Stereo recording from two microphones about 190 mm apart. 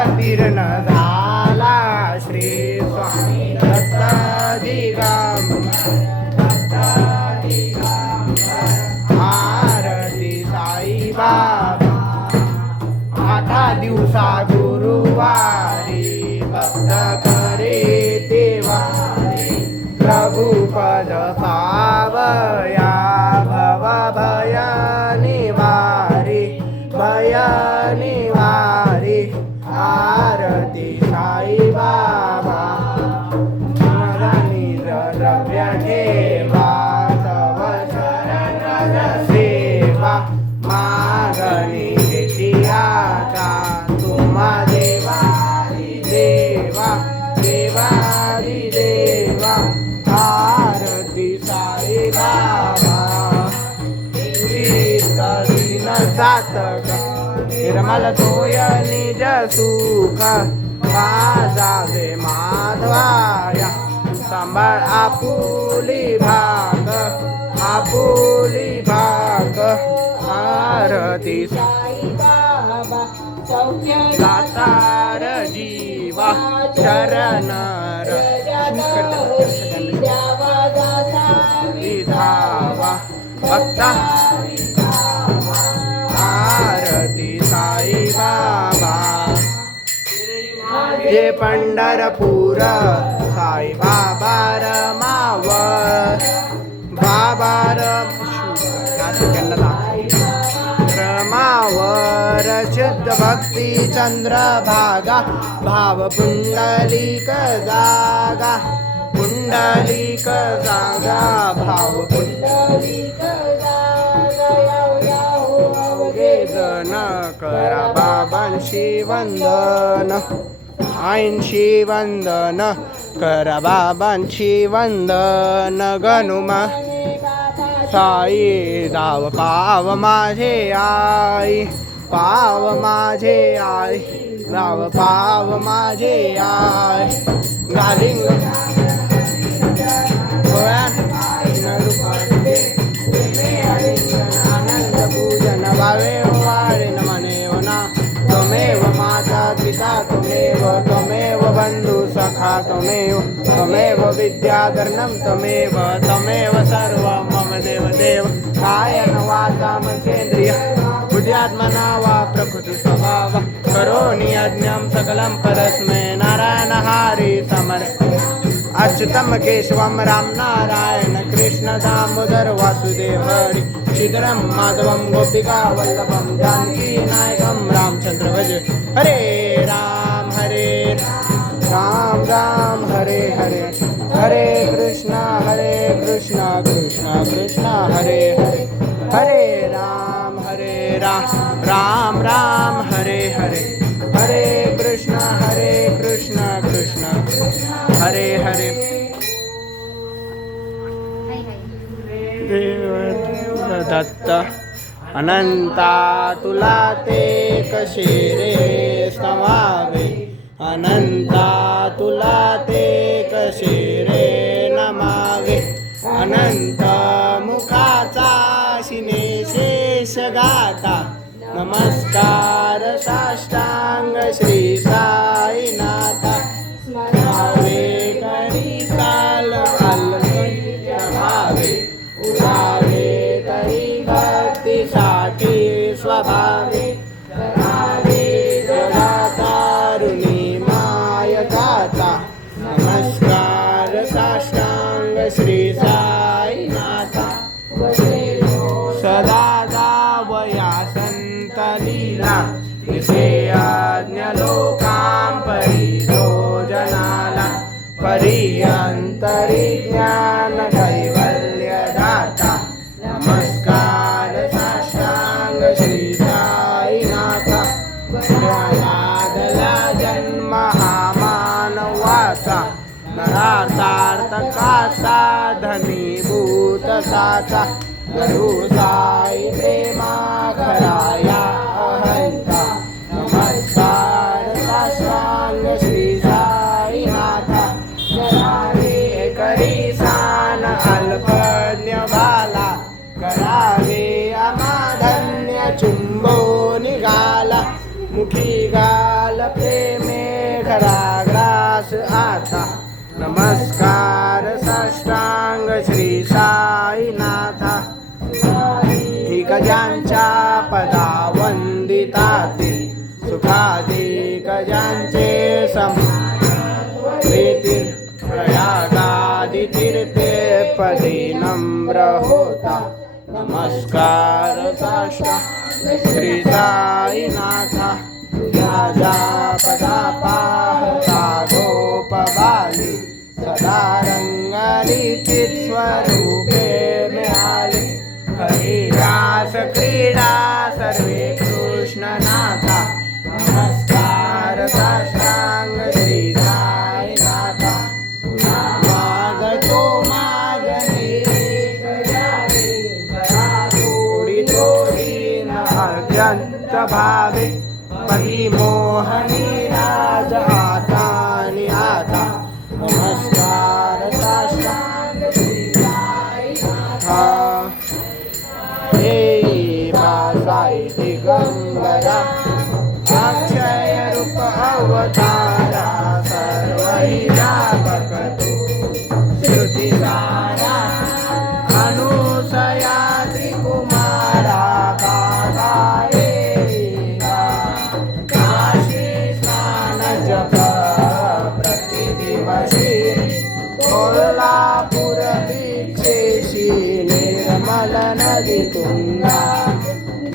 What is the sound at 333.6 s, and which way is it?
Music, 20° right (ahead or behind).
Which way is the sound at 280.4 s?
25° right (ahead or behind).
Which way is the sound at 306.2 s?
15° right (ahead or behind).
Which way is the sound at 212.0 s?
35° right (ahead or behind).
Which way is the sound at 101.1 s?
10° right (ahead or behind).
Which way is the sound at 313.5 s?
20° right (ahead or behind).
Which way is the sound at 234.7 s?
30° right (ahead or behind).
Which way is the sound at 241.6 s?
35° right (ahead or behind).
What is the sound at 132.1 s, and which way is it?
Jingle bell, 20° right (ahead or behind).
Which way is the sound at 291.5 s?
10° right (ahead or behind).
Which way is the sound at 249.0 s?
40° right (ahead or behind).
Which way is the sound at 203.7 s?
5° right (ahead or behind).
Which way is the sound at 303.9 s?
20° right (ahead or behind).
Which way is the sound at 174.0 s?
30° right (ahead or behind).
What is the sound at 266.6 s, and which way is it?
Music, 25° right (ahead or behind).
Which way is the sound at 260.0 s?
10° right (ahead or behind).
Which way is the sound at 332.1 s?
10° right (ahead or behind).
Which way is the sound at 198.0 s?
5° right (ahead or behind).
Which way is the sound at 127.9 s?
5° right (ahead or behind).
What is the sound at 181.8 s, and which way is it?
Jingle bell, 20° right (ahead or behind).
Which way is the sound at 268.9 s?
25° right (ahead or behind).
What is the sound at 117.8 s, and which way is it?
Music, 10° right (ahead or behind).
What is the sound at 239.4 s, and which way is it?
Music, 35° right (ahead or behind).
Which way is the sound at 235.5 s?
30° right (ahead or behind).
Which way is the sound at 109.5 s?
Centre (ahead or behind).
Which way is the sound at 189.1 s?
15° right (ahead or behind).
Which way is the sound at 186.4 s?
25° right (ahead or behind).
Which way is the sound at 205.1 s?
10° right (ahead or behind).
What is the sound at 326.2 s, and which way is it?
Music, centre (ahead or behind).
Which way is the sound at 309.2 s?
20° right (ahead or behind).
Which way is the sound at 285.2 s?
25° right (ahead or behind).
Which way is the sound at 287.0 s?
25° right (ahead or behind).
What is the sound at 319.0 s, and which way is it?
Music, 10° left (ahead or behind).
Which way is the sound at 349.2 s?
25° right (ahead or behind).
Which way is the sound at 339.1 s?
10° right (ahead or behind).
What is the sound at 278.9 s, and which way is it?
Music, 25° right (ahead or behind).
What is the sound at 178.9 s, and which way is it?
Music, 20° right (ahead or behind).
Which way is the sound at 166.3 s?
10° right (ahead or behind).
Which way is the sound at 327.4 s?
10° right (ahead or behind).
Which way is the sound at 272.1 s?
10° right (ahead or behind).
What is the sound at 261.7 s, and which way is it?
Jingle bell, 15° right (ahead or behind).